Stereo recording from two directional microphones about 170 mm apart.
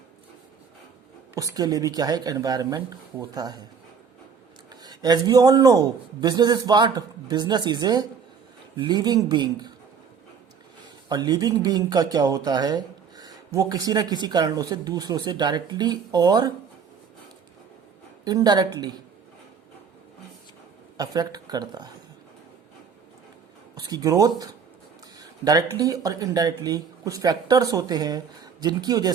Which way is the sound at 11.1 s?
25° right (ahead or behind).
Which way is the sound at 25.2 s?
20° right (ahead or behind).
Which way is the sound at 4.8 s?
25° right (ahead or behind).